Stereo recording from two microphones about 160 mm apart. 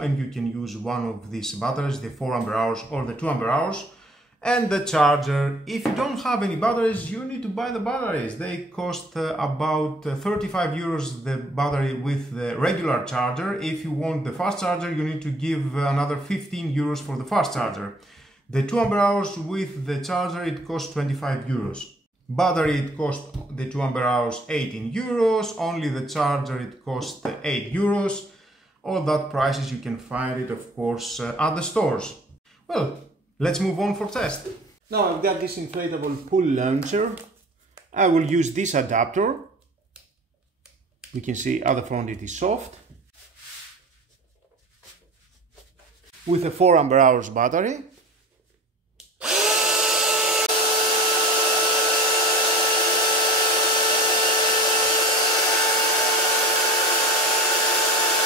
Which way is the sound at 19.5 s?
Centre (ahead or behind).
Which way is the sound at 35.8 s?
55° right (ahead or behind).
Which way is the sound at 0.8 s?
5° left (ahead or behind).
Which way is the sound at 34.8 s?
75° right (ahead or behind).